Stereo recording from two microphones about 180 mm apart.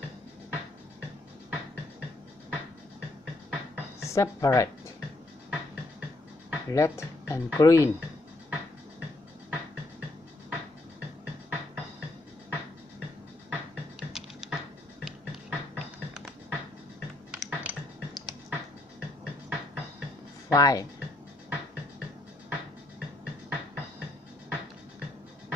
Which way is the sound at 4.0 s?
15° left (ahead or behind).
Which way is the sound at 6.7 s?
15° left (ahead or behind).